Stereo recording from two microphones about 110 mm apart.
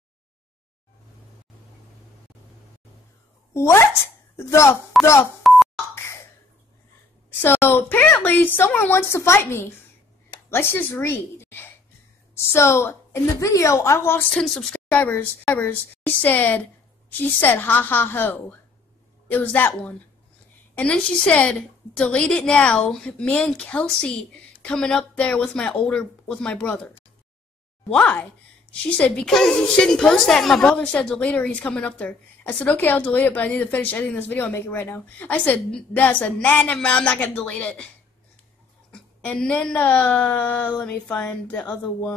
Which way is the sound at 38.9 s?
10° left (ahead or behind).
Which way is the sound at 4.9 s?
Centre (ahead or behind).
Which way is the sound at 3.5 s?
25° left (ahead or behind).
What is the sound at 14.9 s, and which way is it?
A woman's voice, 15° left (ahead or behind).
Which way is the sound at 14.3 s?
5° left (ahead or behind).